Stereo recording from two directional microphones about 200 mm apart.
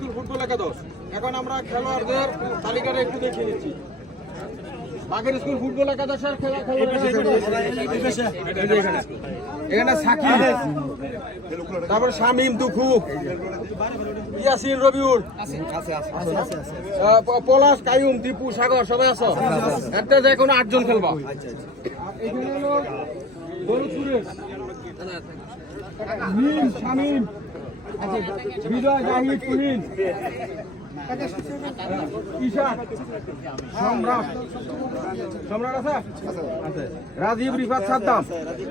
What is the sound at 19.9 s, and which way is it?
Speech, 55° right (ahead or behind).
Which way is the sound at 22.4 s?
50° right (ahead or behind).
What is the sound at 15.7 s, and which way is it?
Speech, 50° right (ahead or behind).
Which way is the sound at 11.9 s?
55° right (ahead or behind).